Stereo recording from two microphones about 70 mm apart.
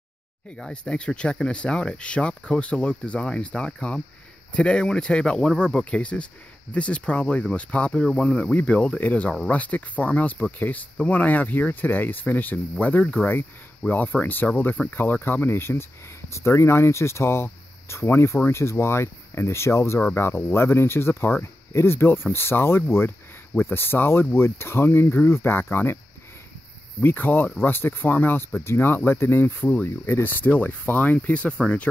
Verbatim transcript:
Hey guys, thanks for checking us out at shop coastal oak designs dot com. Today I want to tell you about one of our bookcases. This is probably the most popular one that we build. It is our rustic farmhouse bookcase. The one I have here today is finished in weathered gray. We offer it in several different color combinations. It's thirty-nine inches tall, twenty-four inches wide, and the shelves are about eleven inches apart. It is built from solid wood with a solid wood tongue and groove back on it. We call it rustic farmhouse, but do not let the name fool you. It is still a fine piece of furniture.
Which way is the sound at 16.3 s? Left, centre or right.
Left.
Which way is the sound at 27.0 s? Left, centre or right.
Left.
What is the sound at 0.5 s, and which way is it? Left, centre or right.
Speech, centre.